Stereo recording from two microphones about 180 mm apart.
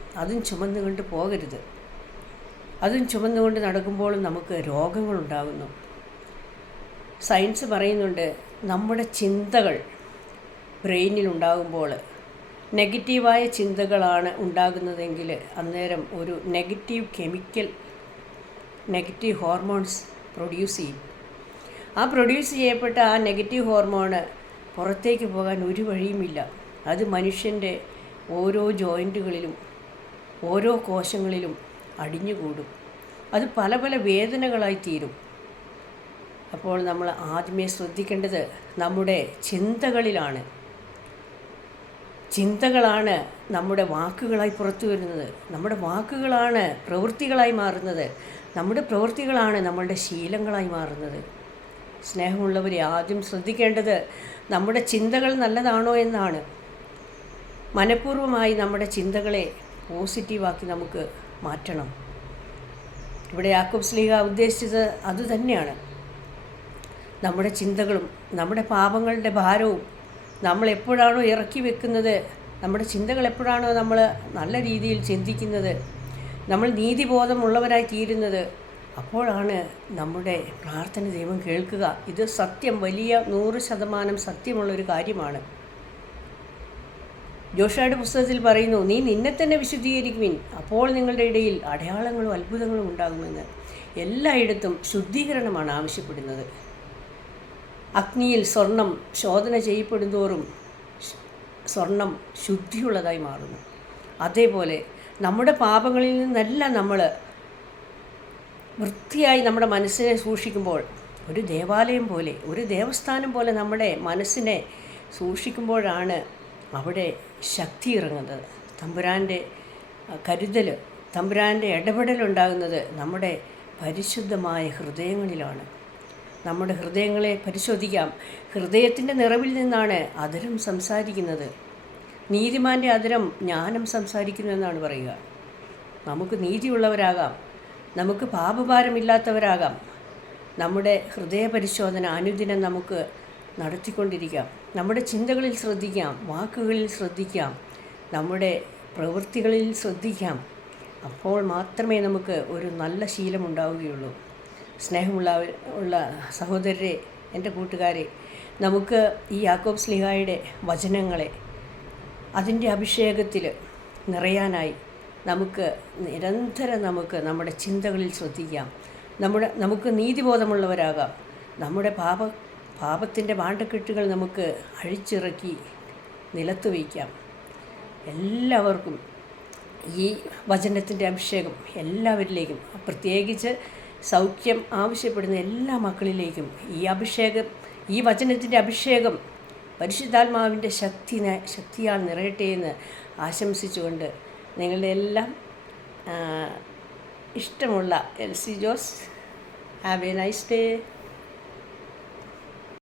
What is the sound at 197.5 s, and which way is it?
A woman's voice, 10° right (ahead or behind).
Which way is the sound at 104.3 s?
5° right (ahead or behind).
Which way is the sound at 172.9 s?
5° right (ahead or behind).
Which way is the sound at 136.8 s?
5° right (ahead or behind).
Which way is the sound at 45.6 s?
Centre (ahead or behind).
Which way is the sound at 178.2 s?
10° right (ahead or behind).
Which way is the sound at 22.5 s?
5° right (ahead or behind).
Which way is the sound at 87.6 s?
5° right (ahead or behind).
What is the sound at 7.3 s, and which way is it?
Speech, 10° right (ahead or behind).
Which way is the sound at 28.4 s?
5° right (ahead or behind).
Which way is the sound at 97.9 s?
10° right (ahead or behind).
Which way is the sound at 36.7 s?
10° right (ahead or behind).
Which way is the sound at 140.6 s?
10° right (ahead or behind).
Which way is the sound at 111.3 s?
5° right (ahead or behind).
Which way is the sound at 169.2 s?
5° right (ahead or behind).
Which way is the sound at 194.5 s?
10° right (ahead or behind).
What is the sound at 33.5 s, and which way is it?
A woman's voice, 10° right (ahead or behind).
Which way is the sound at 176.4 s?
10° right (ahead or behind).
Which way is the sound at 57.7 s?
10° right (ahead or behind).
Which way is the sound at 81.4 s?
5° right (ahead or behind).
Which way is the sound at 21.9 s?
5° right (ahead or behind).